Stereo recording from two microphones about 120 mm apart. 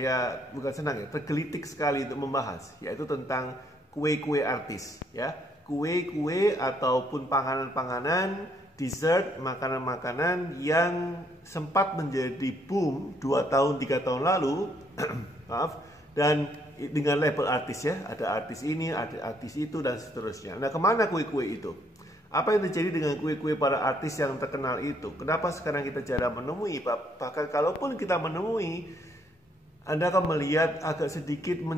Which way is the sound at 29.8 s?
25° left (ahead or behind).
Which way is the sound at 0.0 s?
25° left (ahead or behind).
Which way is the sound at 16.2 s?
25° left (ahead or behind).